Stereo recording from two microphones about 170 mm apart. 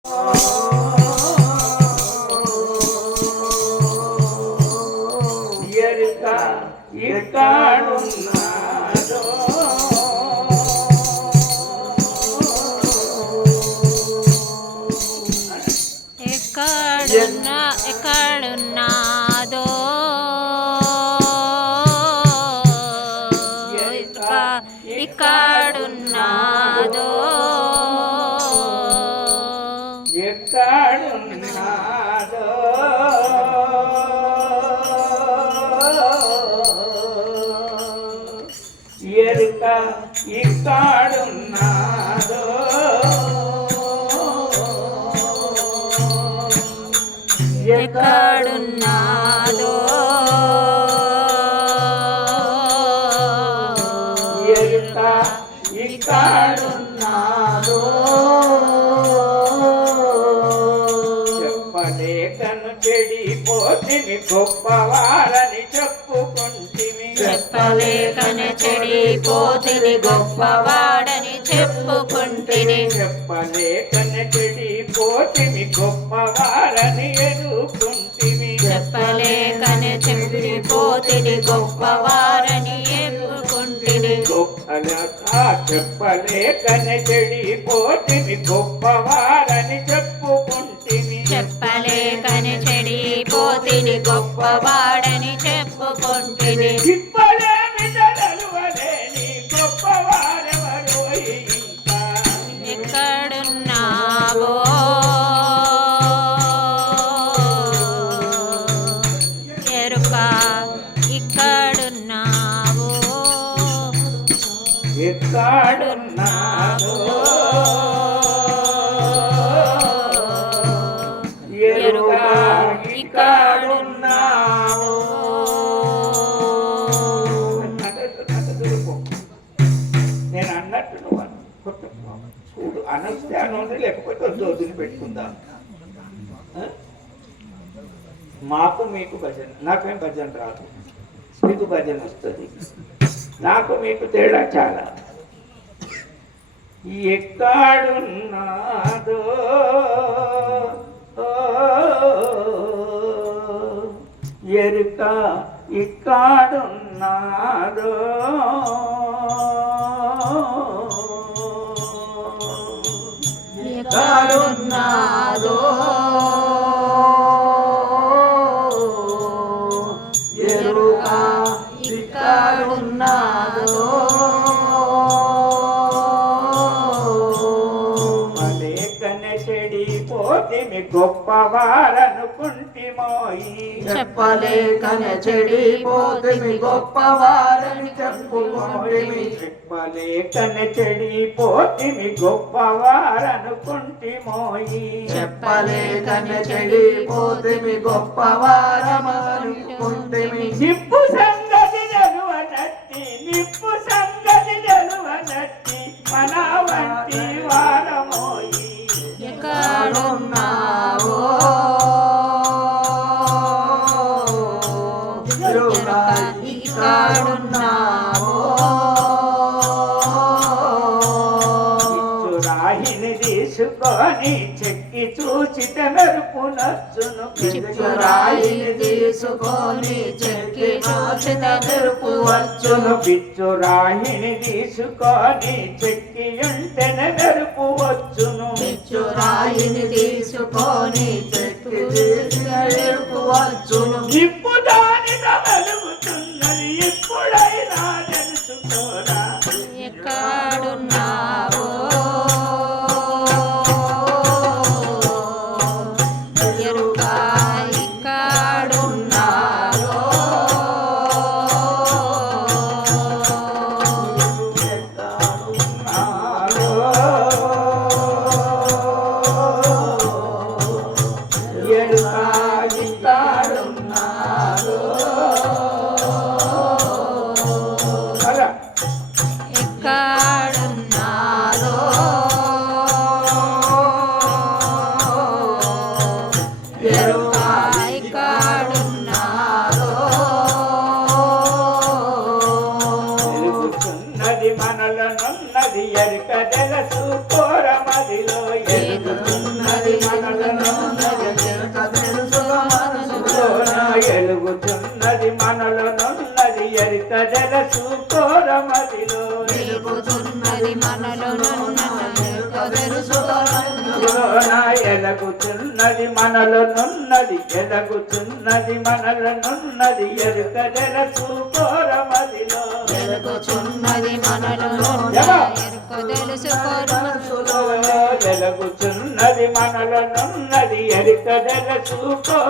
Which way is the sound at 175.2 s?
25° left (ahead or behind).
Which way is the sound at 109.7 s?
10° left (ahead or behind).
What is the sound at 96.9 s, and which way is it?
Music, 20° right (ahead or behind).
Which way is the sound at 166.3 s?
5° right (ahead or behind).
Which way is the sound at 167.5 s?
25° left (ahead or behind).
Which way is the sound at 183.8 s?
Centre (ahead or behind).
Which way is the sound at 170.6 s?
Centre (ahead or behind).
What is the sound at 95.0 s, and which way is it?
Music, 5° left (ahead or behind).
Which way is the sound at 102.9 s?
10° left (ahead or behind).